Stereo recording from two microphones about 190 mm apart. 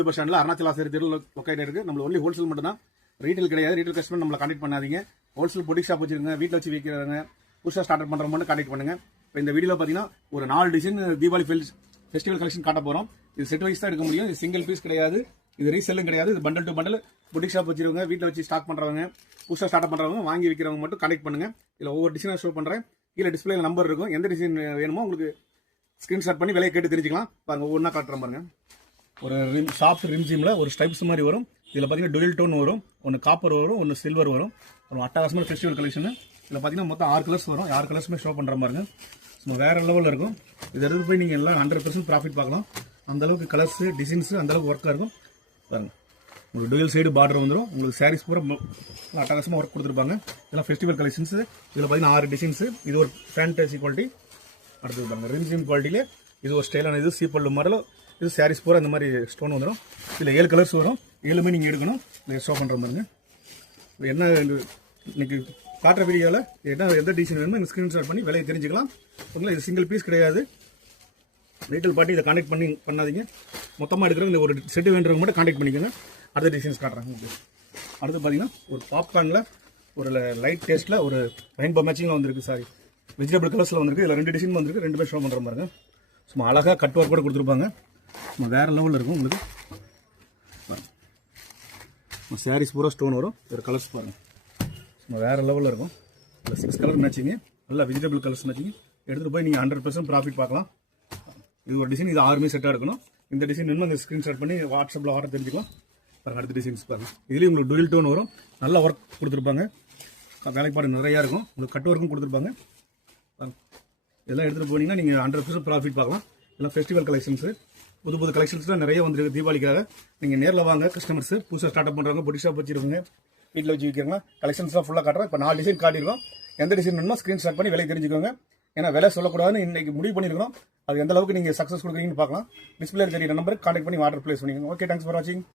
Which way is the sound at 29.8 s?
45° right (ahead or behind).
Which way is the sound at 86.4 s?
65° right (ahead or behind).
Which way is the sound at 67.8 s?
60° right (ahead or behind).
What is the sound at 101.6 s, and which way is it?
Speech, 55° right (ahead or behind).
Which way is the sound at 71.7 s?
55° right (ahead or behind).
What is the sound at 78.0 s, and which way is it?
Speech, 55° right (ahead or behind).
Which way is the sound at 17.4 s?
15° right (ahead or behind).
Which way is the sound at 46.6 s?
65° right (ahead or behind).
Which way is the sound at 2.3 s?
10° right (ahead or behind).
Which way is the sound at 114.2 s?
60° right (ahead or behind).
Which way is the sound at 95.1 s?
65° right (ahead or behind).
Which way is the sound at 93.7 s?
40° right (ahead or behind).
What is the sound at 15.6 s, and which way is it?
Speech, 30° right (ahead or behind).